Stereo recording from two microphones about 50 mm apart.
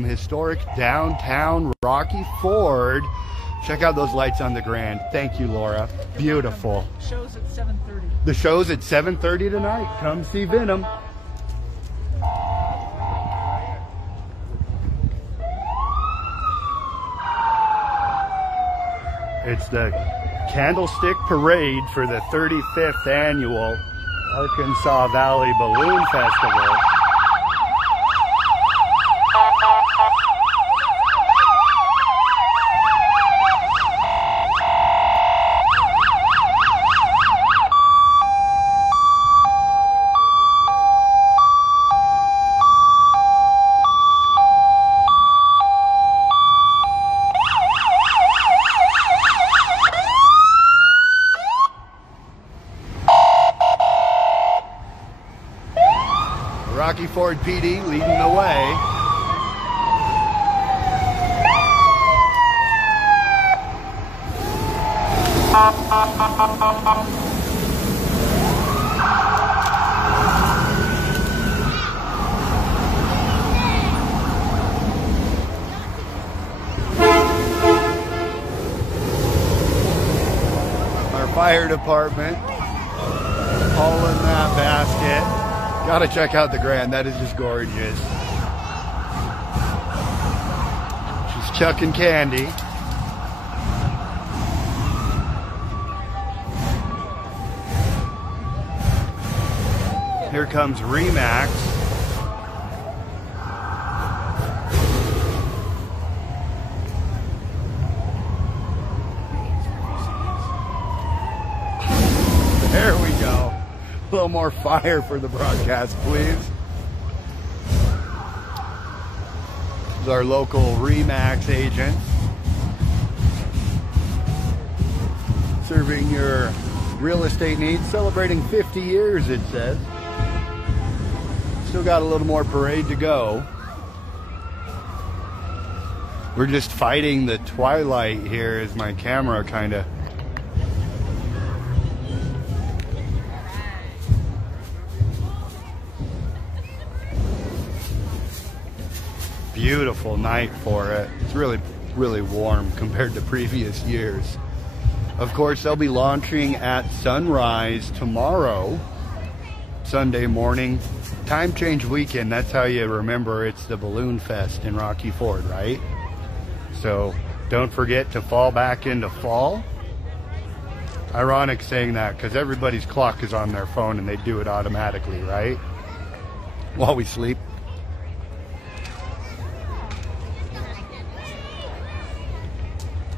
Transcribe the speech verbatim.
Historic downtown Rocky Ford. Check out those lights on the Grand. Thank you, Laura. Beautiful. The show's at seven thirty. The show's at seven thirty tonight. Come see Venom. It's the Candlestick Parade for the thirty-fifth annual Arkansas Valley Balloon Festival. Rocky Ford P D leading the way. Our fire department hauling that basket. Gotta check out the Grand. That is just gorgeous. She's chucking candy. Here comes Remax. There we go. A little more fire for the broadcast, please. This is our local Remax agent serving your real estate needs, celebrating fifty years, it says. Still got a little more parade to go. We're just fighting the twilight here as my camera kind of beautiful night for it. It's really, really warm compared to previous years. Of course, they'll be launching at sunrise tomorrow, Sunday morning. Time change weekend, that's how you remember it's the Balloon Fest in Rocky Ford, right? So don't forget to fall back into fall. Ironic saying that because everybody's clock is on their phone and they do it automatically, right? While we sleep.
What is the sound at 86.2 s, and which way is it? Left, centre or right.
A man's voice, left.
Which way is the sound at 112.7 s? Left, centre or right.
Centre.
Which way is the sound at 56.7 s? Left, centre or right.
Centre.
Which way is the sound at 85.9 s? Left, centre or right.
Centre.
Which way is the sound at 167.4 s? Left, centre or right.
Left.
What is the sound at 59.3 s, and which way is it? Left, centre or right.
Emergency vehicle, centre.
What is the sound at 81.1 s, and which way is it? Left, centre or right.
Speech, right.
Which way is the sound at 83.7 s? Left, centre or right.
Centre.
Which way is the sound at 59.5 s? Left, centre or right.
Centre.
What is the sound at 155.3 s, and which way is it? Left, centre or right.
Speech, left.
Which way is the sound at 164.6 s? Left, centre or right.
Centre.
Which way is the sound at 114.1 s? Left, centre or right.
Left.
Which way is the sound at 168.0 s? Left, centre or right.
Centre.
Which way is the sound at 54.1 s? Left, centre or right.
Centre.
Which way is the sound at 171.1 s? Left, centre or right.
Centre.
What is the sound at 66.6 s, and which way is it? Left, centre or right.
Vehicle, right.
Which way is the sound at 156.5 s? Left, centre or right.
Centre.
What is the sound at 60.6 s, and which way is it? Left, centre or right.
Emergency vehicle, right.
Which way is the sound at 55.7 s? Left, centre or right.
Right.